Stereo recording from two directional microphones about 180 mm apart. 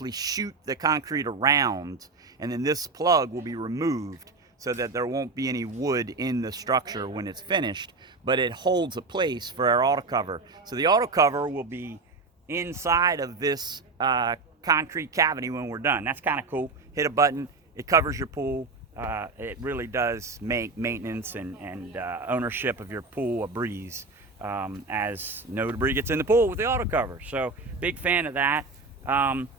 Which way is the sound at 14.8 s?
15° right (ahead or behind).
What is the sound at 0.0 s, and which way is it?
Speech, 20° right (ahead or behind).